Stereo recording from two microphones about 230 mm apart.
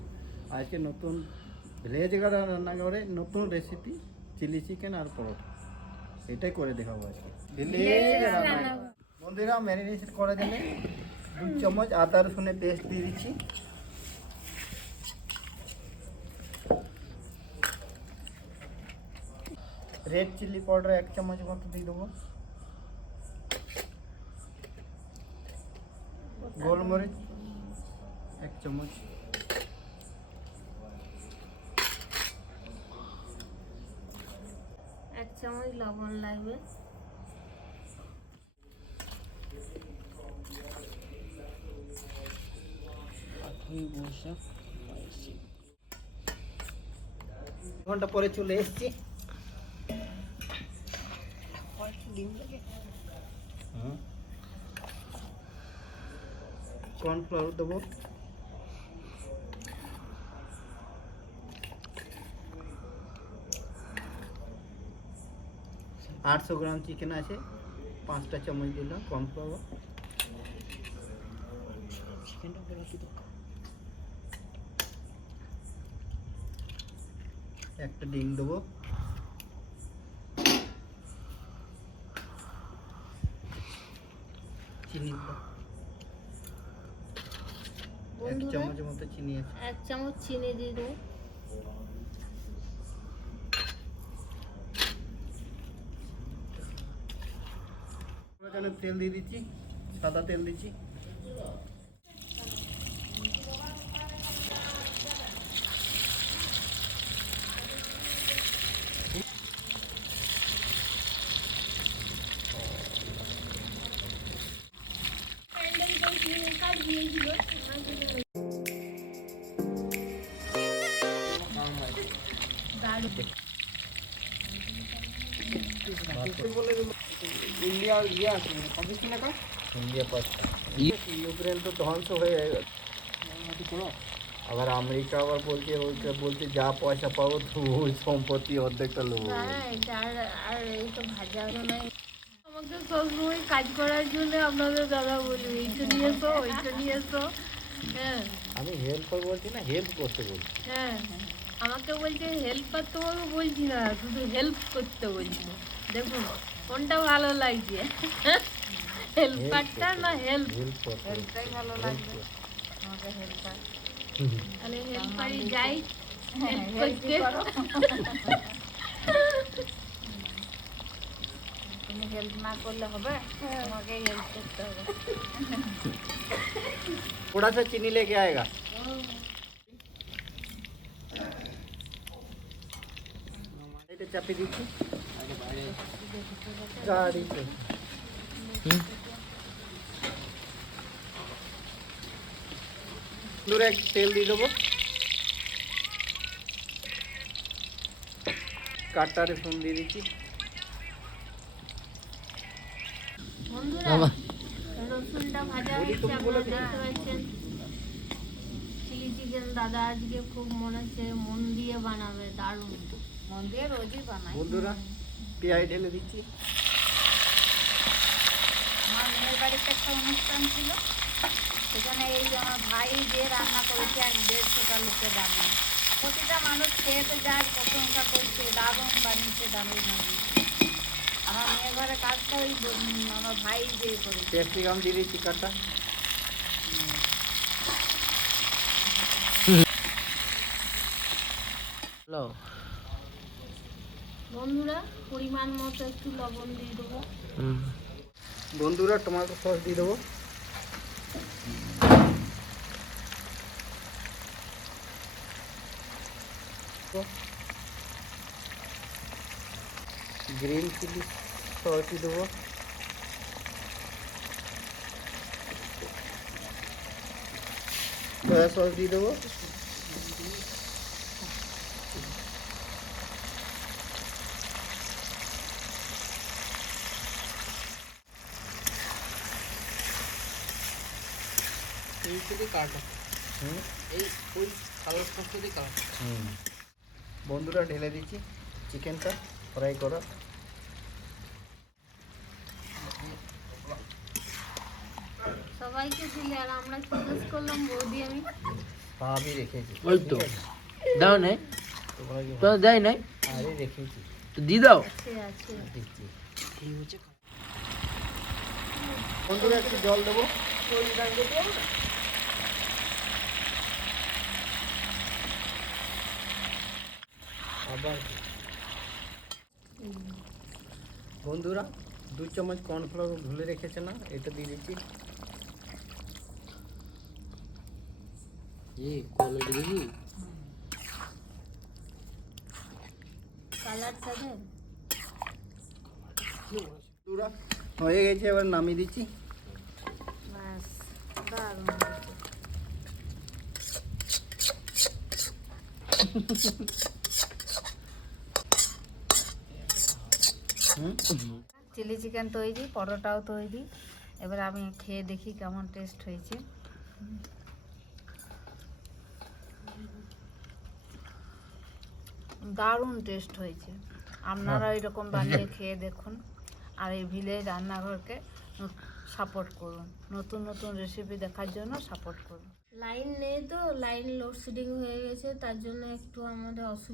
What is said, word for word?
আজকে নতুন ভেজ রান্নাঘরে নতুন রেসিপি চিলি চিকেন আর পরোটা, এটাই করে দেখাবো আজকে। বন্ধুরা ম্যারিনেশন করার জন্য দু চামচ আদা রসুনের পেস্ট দিয়ে দিচ্ছি, রেড চিলি পাউডার এক চামচ মতো দিয়ে দেবো, গোলমরিচ এক চামচ, এক চামচ লবণ লাগবে, ঘন্টা পরে চলে এসছি। কর্নফ্লাওয়ার দেবো, আটশো গ্রাম চিকেন আছে, পাঁচটা চামচ দিলাম কর্নফ্লাওয়ার, একটা ডিম দেবো, চিনি এক চামচের মতো চিনি আছে, এক চামচ চিনি দিয়ে দেবো, তেল দিয়ে দিচ্ছি, সাদা তেল দিচ্ছি, इंडिया इंडिया पाकिस्तान का इंडिया पाकिस्तान यूक्रेन तो ध्वंस হয়ে अगर अमेरिका আবার বলতে বলতে যা পয়সা পাবো তো ওই সম্পত্তি অর্ধেকটা লোক আর এই তো ভাজা নাই। আমাকে সবসময় কাজ করার জন্য আপনাদের দাদা বলবে এইটা নিয়ে এসো ওইটা নিয়ে এসো। হ্যাঁ আমি হেল্পার বলছি না, হেল্প করতে বলছি। হ্যাঁ আমাকে বলছে হেল্পার, তোমাকে বলছি না, শুধু হেল্প করতে বলছি। দেখুন কোনটা ভালো লাগছে, হেল্পারটা না হেল্প? হেল্পটাই ভালো লাগছে আমাকে, হেল্পার। তাহলে হেল্পারই যাই হেল্প করতে। তুমি হেল্প না করলে হবে, তোমাকে হেল্প করতে হবে। थोड़ा सा चीनी लेके आएगा। এটা চাপি দিচ্ছি গাড়িতে। পুরো এক তেল দিয়ে দেবো, কাটা রসুন দিয়ে দিচ্ছি, বন্ধুরা রসুনটা ভাজা হচ্ছে, আপনারা দেখতে পাচ্ছেন। চিলি চিকেন দাদা আজকে খুব মনে হচ্ছে মন দিয়ে বানাবে, দারুণ মন দিয়ে রোজই বানায়। বন্ধুরা পেঁয়াজ ঢেলে দিচ্ছি। আমার মেয়ের বাড়িতে একটা অনুষ্ঠান ছিল, সেখানে এই আমার ভাই যে রান্না করেছে এক দেড়শোটা লোকের রান্না। প্রতিটা মানুষ খেয়ে তো যায়, প্রশংসা করছে, দারুণ বানিয়েছে, দারুণ বানিয়েছে। আমার মেয়ের ঘরে কাজটা ওই আমার ভাই যে করেছে। ক্যাপসিকাম দিয়ে দিচ্ছি কাটা। হ্যালো বন্ধুরা, পরিমাণ মতো একটু লবণ দিয়ে দেবো। বন্ধুরা টমেটো সস দিয়ে দেবো। গ্রিন চিলি সস দিয়ে দেবো। সয়া সস দিয়ে দেবো। এই শুধু কাটা, হুম এই ফুল কালার শুধু কালার। হুম বন্ধুরা ঢেলে দিচ্ছি চিকেনটা ফ্রাই করা। সবাইকে দিলে আর আমরা জিজ্ঞেস করলাম বৌদি আমি ভাবি রেখেছি। ওই তো দাও নাই তো দেয় নাই, আরে রেখেছি তো দি দাও। আছে আছে দেখছি কি হচ্ছে। বন্ধুরা একটু জল দেবো। ওই ডাঙ্গে দেব না। আবার বন্ধুরা দু চামচ কর্নফ্লাওয়ার ভুলে রেখেছে না, এটা দিয়ে দিচ্ছি। এই কোয়ালিটি দেখি কালারটা দেন। বন্ধুরা হয়ে গেছে, এবার নামিয়ে দিচ্ছি। বাস দারুণ। চিলি চিকেন তৈরি, পরোটাও তৈরি। এবার আমি খেয়ে দেখি কেমন টেস্ট হয়েছে। দারুণ টেস্ট হয়েছে। আপনারা এরকম বানিয়ে খেয়ে দেখুন, আর এই ভিলেজ রান্নাঘরকে সাপোর্ট করুন। নতুন নতুন রেসিপি দেখার জন্য সাপোর্ট করুন। লাইন নেই তো, লাইন লোডশেডিং হয়ে গেছে, তার জন্য একটু আমাদের অসুবিধা।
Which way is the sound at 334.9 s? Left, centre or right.
Centre.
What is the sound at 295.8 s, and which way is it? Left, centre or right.
Speech, centre.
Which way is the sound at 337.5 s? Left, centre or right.
Centre.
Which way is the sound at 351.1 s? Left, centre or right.
Left.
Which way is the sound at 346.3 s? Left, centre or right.
Centre.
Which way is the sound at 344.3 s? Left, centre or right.
Centre.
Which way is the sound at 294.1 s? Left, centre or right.
Centre.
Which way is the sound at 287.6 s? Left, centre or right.
Centre.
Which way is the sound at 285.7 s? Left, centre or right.
Centre.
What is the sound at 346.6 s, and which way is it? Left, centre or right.
Filing, centre.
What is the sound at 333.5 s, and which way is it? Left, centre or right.
Speech, centre.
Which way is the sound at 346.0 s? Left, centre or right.
Left.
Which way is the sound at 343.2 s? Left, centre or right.
Centre.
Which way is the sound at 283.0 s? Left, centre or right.
Centre.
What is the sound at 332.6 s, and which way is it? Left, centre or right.
Biting, centre.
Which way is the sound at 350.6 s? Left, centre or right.
Centre.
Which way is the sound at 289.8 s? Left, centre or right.
Centre.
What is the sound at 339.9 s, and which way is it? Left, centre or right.
Stir, centre.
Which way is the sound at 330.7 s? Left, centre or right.
Centre.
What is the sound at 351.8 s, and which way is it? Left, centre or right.
A woman's voice, centre.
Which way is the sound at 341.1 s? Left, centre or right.
Centre.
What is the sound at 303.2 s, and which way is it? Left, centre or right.
Speech, centre.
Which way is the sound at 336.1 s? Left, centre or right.
Centre.